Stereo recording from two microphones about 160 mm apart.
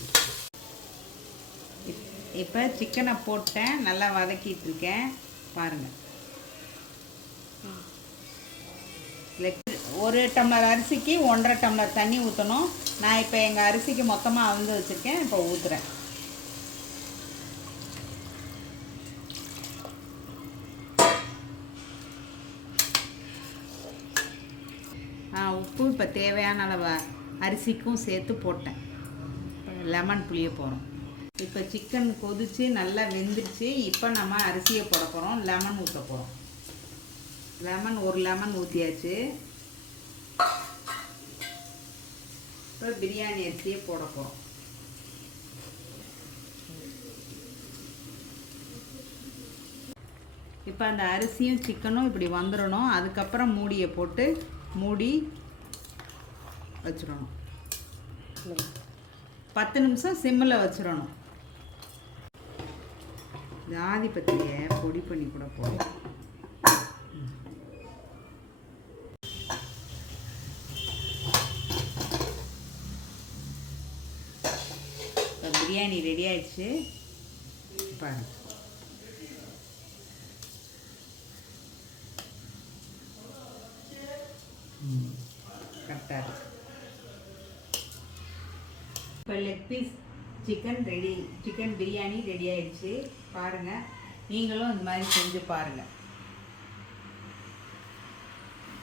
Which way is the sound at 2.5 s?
60° left (ahead or behind).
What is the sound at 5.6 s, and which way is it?
Speech, 55° left (ahead or behind).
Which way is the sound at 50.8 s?
70° left (ahead or behind).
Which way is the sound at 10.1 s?
55° left (ahead or behind).